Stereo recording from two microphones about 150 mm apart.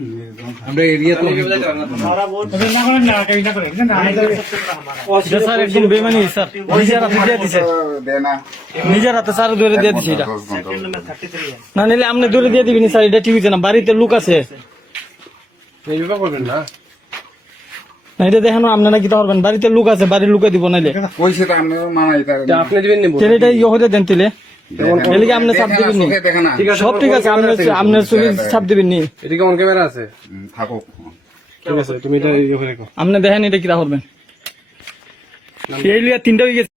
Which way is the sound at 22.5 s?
35° right (ahead or behind).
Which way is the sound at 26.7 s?
Centre (ahead or behind).